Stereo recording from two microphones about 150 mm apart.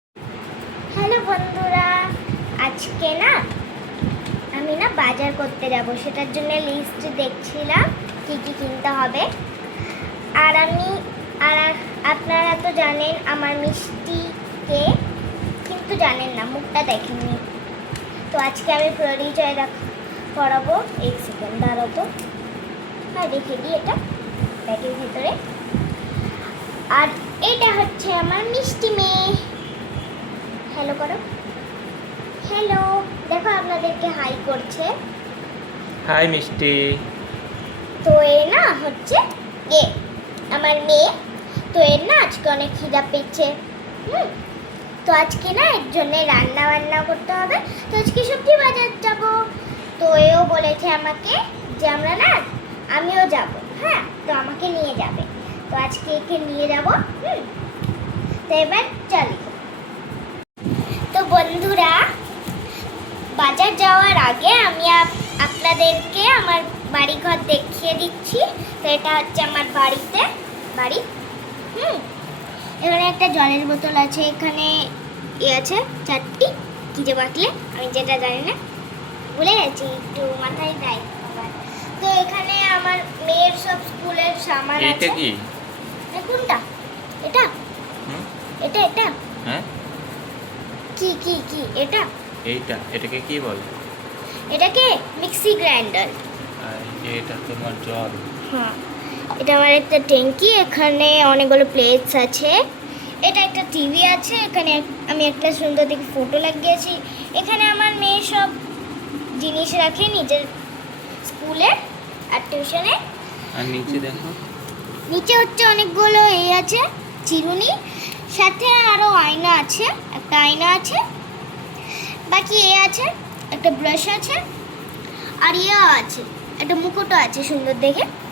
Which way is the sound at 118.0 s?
45° right (ahead or behind).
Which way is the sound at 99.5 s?
60° right (ahead or behind).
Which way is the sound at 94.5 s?
75° right (ahead or behind).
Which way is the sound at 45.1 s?
25° right (ahead or behind).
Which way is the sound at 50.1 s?
25° right (ahead or behind).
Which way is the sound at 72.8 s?
75° right (ahead or behind).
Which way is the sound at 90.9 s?
65° right (ahead or behind).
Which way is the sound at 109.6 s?
50° right (ahead or behind).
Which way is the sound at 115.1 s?
70° right (ahead or behind).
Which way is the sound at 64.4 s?
Centre (ahead or behind).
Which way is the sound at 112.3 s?
70° right (ahead or behind).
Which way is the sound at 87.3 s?
90° right.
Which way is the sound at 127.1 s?
90° right.